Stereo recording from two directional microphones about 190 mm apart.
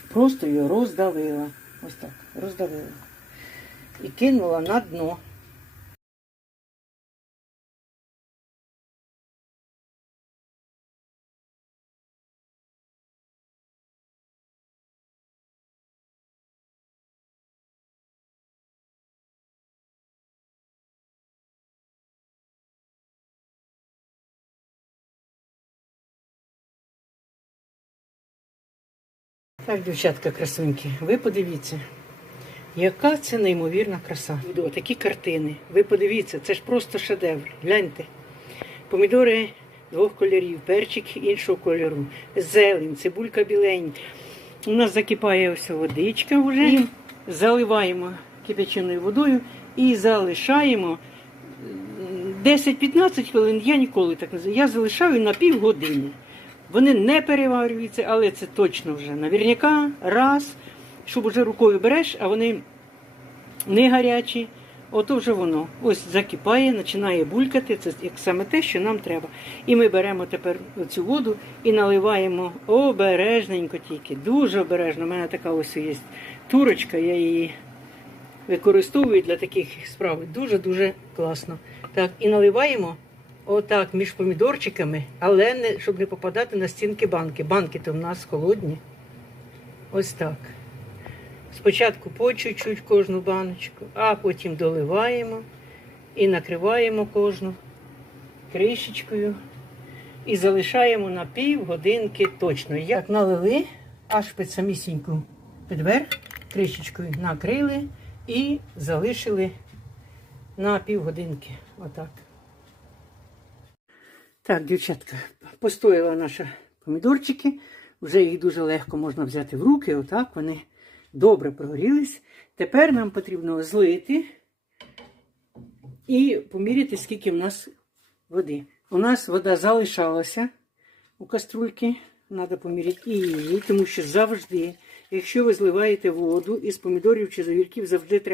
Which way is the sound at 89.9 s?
Centre (ahead or behind).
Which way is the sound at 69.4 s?
10° right (ahead or behind).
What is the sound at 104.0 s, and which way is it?
Speech, 25° right (ahead or behind).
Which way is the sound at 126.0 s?
45° right (ahead or behind).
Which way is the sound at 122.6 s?
15° right (ahead or behind).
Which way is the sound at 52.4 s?
10° right (ahead or behind).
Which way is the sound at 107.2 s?
25° right (ahead or behind).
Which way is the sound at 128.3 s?
5° left (ahead or behind).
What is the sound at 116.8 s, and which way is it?
Speech, 20° left (ahead or behind).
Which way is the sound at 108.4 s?
Centre (ahead or behind).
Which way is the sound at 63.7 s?
10° right (ahead or behind).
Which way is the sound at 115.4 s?
35° left (ahead or behind).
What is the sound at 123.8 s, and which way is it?
Speech, 35° right (ahead or behind).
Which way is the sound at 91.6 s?
Centre (ahead or behind).